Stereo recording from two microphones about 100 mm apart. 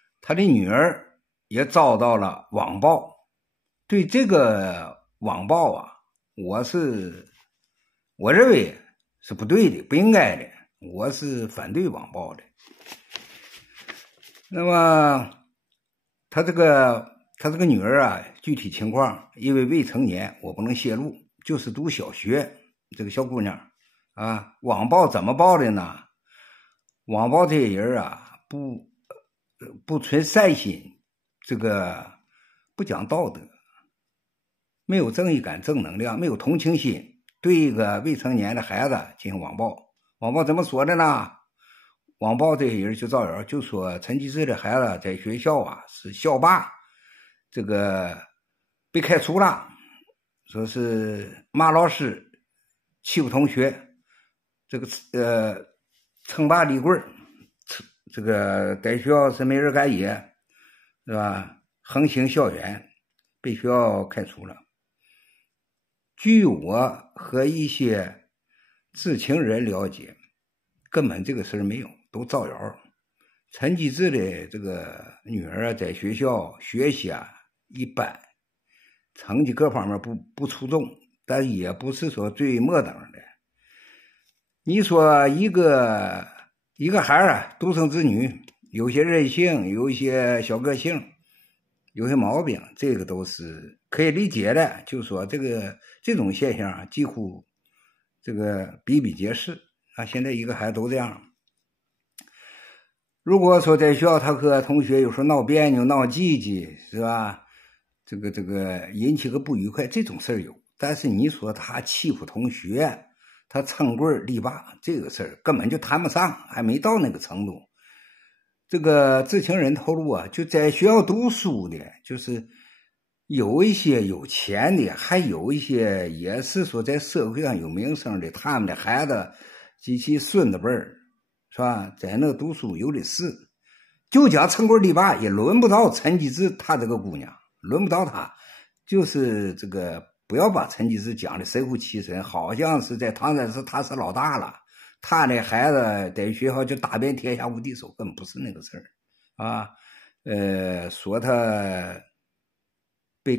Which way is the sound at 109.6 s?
25° left (ahead or behind).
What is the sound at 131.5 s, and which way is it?
Speech, 30° left (ahead or behind).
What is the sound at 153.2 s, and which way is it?
Speech, 25° left (ahead or behind).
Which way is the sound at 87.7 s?
20° left (ahead or behind).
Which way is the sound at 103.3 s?
25° left (ahead or behind).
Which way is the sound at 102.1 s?
20° left (ahead or behind).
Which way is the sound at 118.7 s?
25° left (ahead or behind).